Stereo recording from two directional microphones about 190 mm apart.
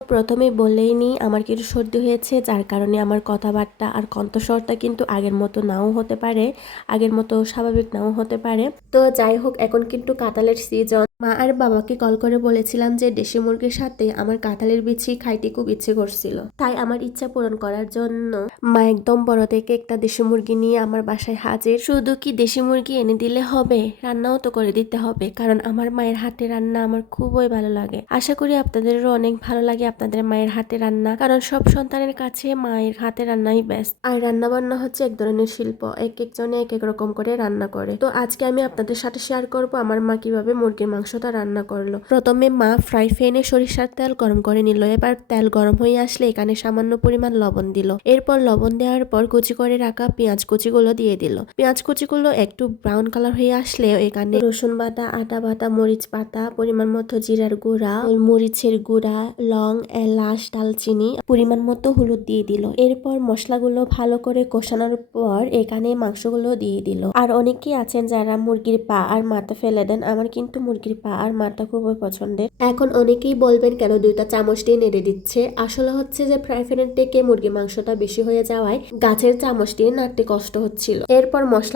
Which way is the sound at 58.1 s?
35° left (ahead or behind).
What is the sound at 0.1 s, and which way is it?
Speech, 35° left (ahead or behind).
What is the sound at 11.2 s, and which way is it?
Speech, 45° left (ahead or behind).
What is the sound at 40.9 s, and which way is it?
Speech, 20° left (ahead or behind).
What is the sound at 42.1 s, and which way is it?
Speech, 55° left (ahead or behind).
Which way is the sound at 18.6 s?
45° left (ahead or behind).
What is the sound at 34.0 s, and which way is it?
A woman's voice, 20° left (ahead or behind).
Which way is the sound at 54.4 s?
20° left (ahead or behind).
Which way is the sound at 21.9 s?
50° left (ahead or behind).